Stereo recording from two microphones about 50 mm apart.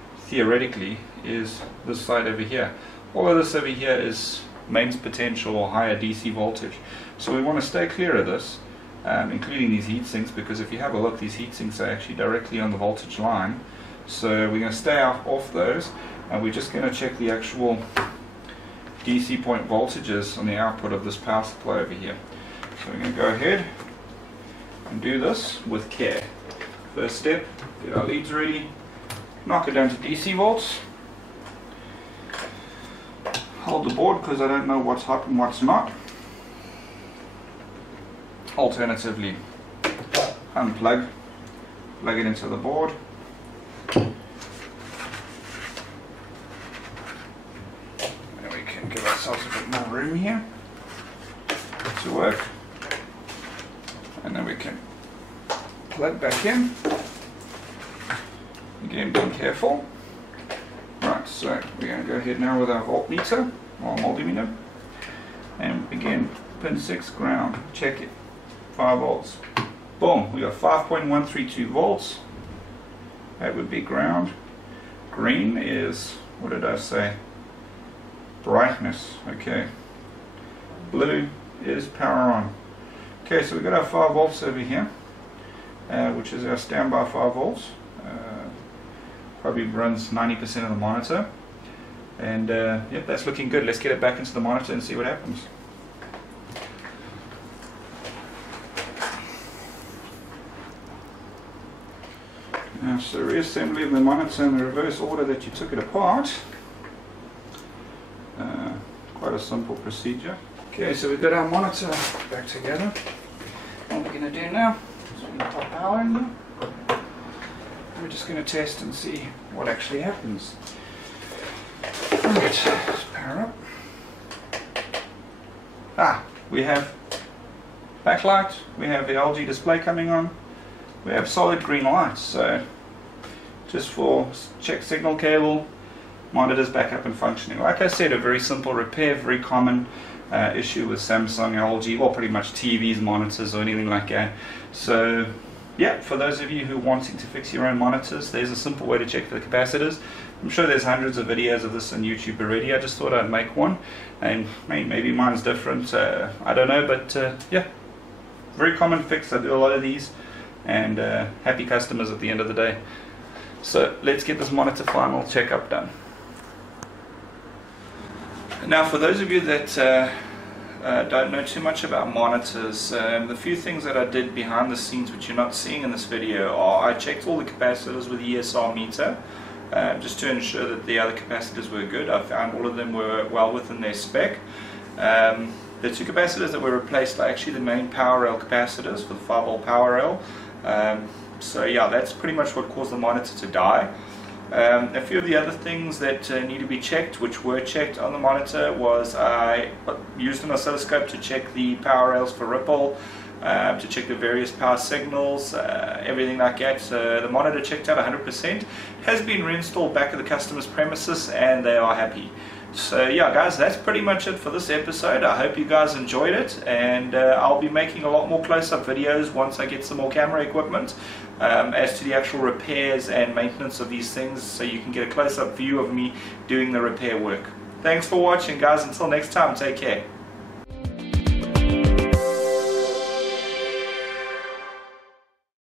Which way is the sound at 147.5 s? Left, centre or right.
Centre.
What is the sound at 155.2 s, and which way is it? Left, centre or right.
Speech, centre.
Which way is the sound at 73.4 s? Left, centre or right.
Centre.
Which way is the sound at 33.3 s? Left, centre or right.
Centre.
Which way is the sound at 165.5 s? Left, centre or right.
Left.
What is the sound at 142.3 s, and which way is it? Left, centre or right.
Speech, centre.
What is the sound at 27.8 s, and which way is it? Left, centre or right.
Speech, centre.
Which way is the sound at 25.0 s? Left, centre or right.
Centre.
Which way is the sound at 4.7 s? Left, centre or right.
Left.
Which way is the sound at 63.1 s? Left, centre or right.
Centre.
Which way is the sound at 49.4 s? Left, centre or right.
Centre.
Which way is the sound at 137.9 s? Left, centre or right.
Left.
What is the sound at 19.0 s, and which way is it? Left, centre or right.
Speech, centre.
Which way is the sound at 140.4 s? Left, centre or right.
Centre.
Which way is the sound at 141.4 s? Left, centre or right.
Centre.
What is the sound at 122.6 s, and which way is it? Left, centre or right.
Speech, centre.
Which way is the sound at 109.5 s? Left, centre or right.
Centre.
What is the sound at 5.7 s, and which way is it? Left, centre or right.
Speech, centre.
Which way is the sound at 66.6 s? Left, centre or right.
Centre.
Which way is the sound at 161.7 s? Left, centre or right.
Left.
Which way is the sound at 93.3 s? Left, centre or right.
Centre.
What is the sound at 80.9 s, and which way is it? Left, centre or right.
Speech, centre.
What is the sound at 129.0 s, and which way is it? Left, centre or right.
Speech, centre.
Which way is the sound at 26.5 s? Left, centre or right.
Centre.